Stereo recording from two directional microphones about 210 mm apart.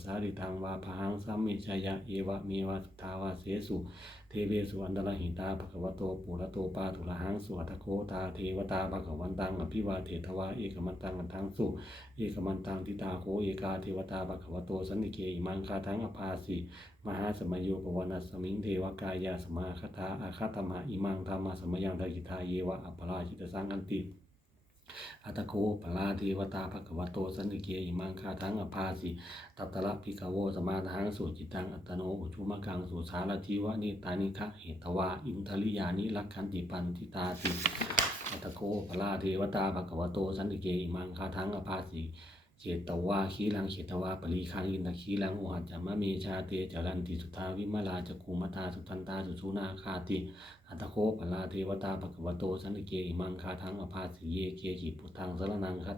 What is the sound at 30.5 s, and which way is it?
Speech, centre (ahead or behind).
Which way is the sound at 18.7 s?
5° right (ahead or behind).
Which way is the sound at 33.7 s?
Centre (ahead or behind).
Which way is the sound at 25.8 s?
Centre (ahead or behind).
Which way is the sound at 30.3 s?
25° right (ahead or behind).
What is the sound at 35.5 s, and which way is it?
Speech, 5° right (ahead or behind).